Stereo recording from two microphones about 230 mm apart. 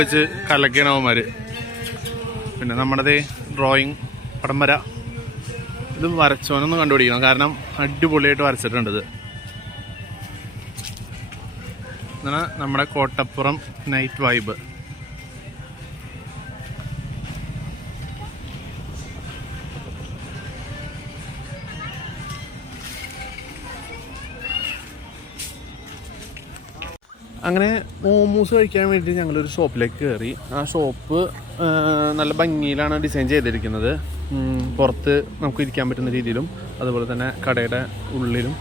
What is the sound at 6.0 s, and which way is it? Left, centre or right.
Speech, centre.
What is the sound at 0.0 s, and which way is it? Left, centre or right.
Speech, centre.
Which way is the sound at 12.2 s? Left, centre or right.
Centre.